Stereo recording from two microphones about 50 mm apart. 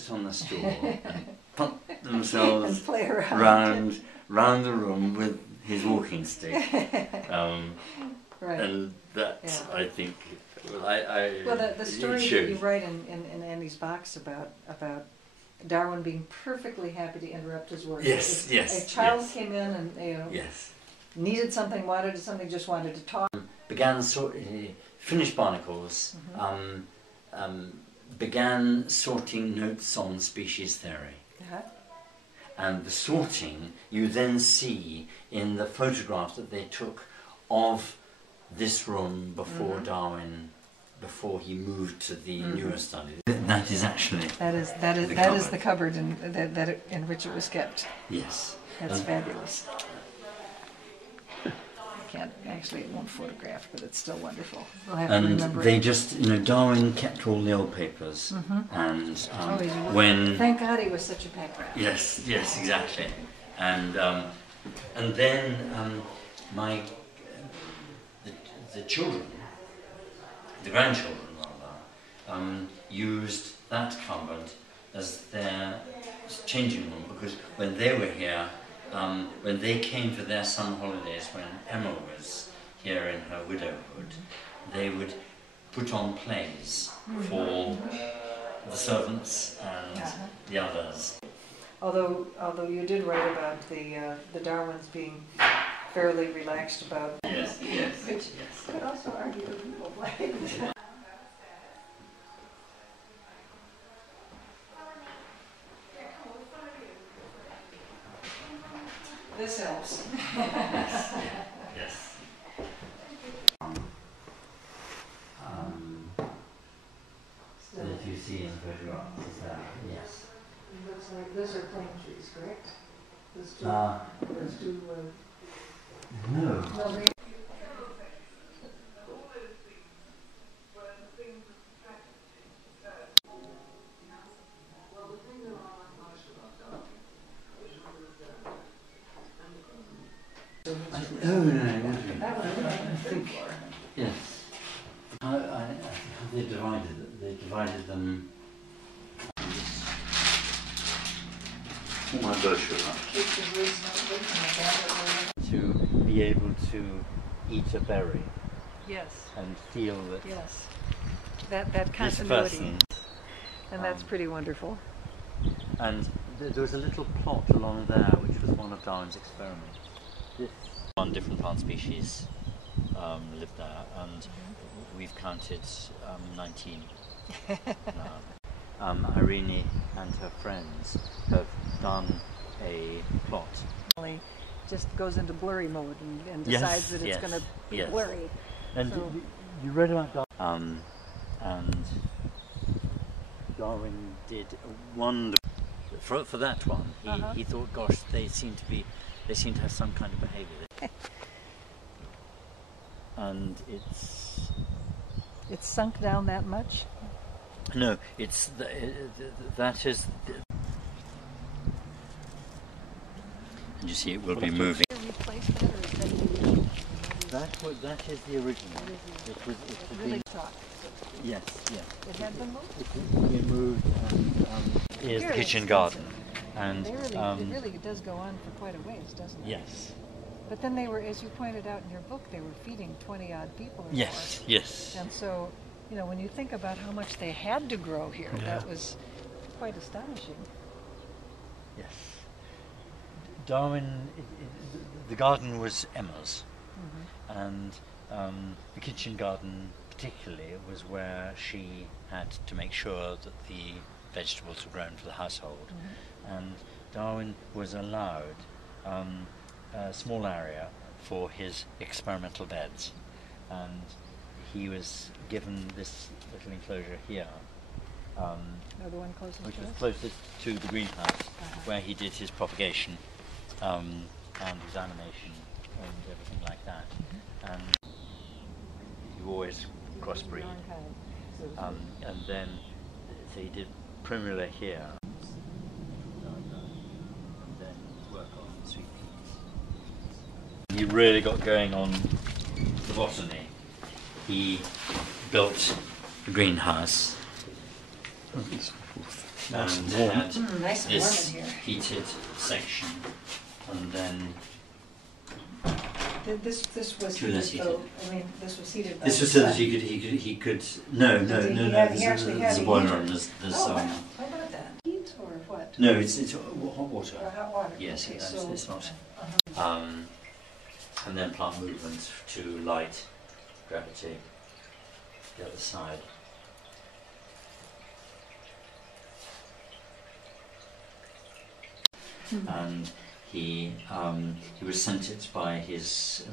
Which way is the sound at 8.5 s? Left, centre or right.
Right.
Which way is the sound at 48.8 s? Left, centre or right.
Right.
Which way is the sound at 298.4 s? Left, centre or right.
Centre.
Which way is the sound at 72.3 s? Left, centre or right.
Centre.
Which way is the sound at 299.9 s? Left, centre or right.
Centre.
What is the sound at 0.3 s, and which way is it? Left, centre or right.
Speech, right.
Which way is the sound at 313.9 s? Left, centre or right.
Centre.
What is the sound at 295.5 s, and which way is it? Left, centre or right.
Speech, right.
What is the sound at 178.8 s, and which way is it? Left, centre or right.
Speech, left.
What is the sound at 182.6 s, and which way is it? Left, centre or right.
Speech, left.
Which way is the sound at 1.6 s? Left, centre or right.
Right.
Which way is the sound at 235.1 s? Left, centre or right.
Left.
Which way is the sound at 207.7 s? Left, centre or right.
Left.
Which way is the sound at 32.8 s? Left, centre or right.
Right.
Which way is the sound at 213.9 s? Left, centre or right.
Centre.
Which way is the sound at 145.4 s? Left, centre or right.
Centre.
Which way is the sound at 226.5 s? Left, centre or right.
Centre.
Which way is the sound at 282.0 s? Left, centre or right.
Centre.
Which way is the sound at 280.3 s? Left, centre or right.
Centre.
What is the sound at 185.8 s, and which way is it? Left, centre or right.
Speech, left.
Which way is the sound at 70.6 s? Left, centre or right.
Centre.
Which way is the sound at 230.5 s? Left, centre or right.
Left.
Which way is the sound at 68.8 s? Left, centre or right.
Centre.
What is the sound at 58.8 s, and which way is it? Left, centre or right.
Speech, centre.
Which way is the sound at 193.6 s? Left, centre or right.
Left.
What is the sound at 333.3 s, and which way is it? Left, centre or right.
A man's voice, centre.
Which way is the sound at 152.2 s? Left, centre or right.
Right.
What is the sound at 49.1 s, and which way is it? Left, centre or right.
A man's voice, centre.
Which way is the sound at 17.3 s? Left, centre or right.
Right.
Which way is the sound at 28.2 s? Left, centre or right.
Right.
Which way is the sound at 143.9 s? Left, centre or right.
Right.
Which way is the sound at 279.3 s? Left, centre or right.
Left.